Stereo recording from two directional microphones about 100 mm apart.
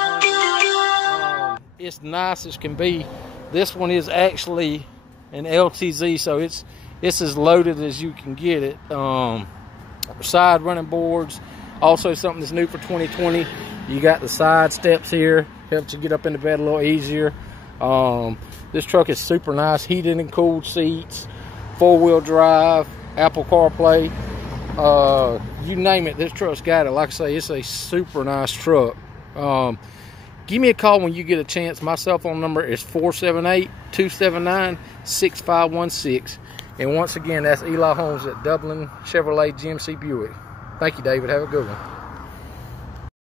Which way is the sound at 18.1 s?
40° right (ahead or behind).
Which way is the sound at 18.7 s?
20° right (ahead or behind).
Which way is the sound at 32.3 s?
15° right (ahead or behind).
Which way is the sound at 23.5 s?
25° right (ahead or behind).